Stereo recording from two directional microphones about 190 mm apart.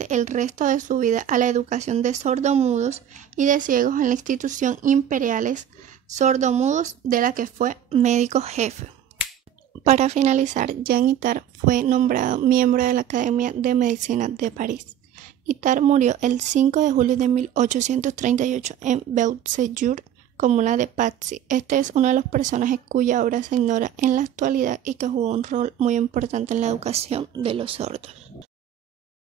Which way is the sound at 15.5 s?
40° right (ahead or behind).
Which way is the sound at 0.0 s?
40° right (ahead or behind).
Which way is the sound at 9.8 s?
35° right (ahead or behind).